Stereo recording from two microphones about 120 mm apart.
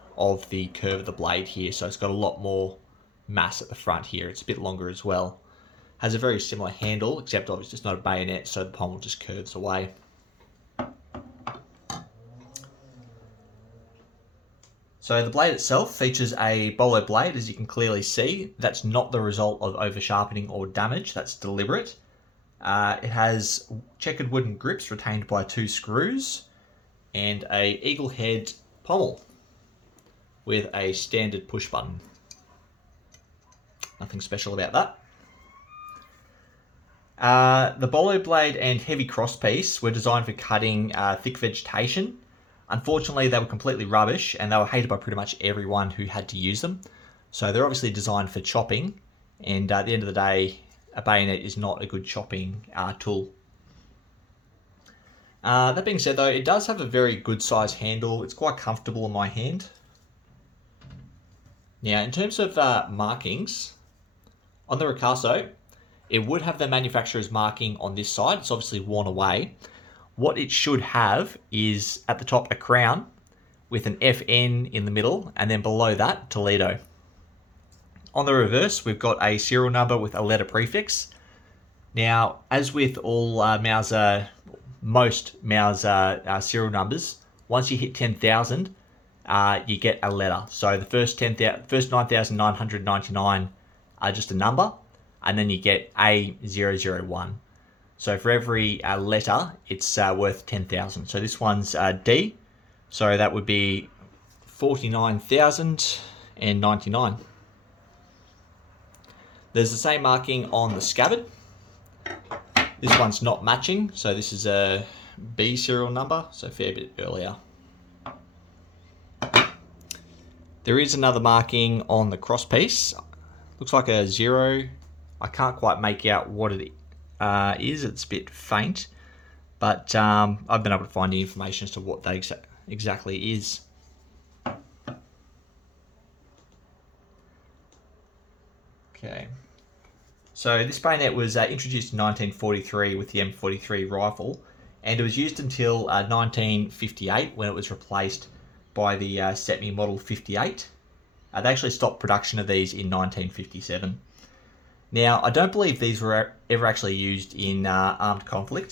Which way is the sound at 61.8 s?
40° left (ahead or behind).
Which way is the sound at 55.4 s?
45° left (ahead or behind).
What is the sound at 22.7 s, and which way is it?
Speech, 20° left (ahead or behind).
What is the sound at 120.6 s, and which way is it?
Speech, 60° left (ahead or behind).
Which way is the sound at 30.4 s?
40° left (ahead or behind).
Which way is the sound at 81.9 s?
5° left (ahead or behind).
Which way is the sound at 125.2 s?
30° left (ahead or behind).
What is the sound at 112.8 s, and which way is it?
Speech, 40° left (ahead or behind).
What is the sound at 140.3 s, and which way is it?
Speech, 15° left (ahead or behind).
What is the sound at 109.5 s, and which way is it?
Speech, 50° left (ahead or behind).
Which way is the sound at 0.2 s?
50° left (ahead or behind).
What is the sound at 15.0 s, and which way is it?
Speech, 20° left (ahead or behind).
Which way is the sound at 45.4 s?
35° left (ahead or behind).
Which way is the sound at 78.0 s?
15° left (ahead or behind).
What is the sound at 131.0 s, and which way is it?
Speech, 45° left (ahead or behind).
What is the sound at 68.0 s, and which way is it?
Speech, 45° left (ahead or behind).